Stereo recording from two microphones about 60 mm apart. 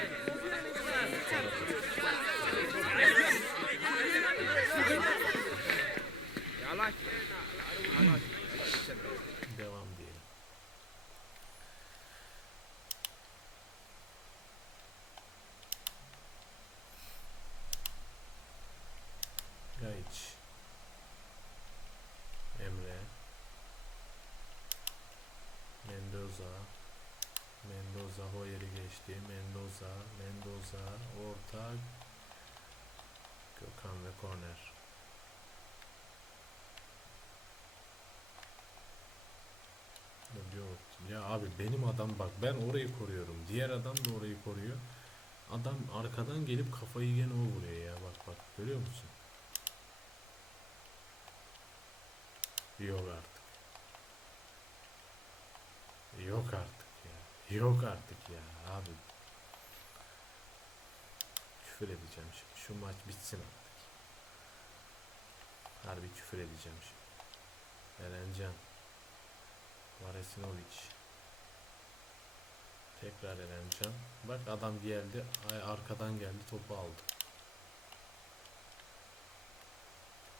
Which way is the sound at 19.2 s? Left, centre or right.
Right.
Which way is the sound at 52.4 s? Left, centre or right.
Right.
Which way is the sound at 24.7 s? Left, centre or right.
Right.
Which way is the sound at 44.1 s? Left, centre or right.
Centre.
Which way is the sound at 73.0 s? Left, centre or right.
Centre.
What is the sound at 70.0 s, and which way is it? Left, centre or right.
Speech, centre.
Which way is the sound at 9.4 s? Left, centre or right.
Centre.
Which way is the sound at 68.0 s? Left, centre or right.
Centre.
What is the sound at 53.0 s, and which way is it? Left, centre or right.
Speech, centre.